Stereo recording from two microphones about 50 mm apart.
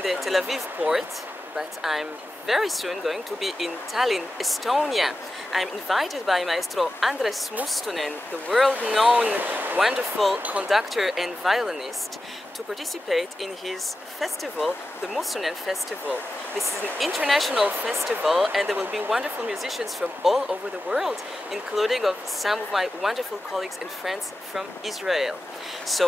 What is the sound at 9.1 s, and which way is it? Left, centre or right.
Speech, right.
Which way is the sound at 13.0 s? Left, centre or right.
Centre.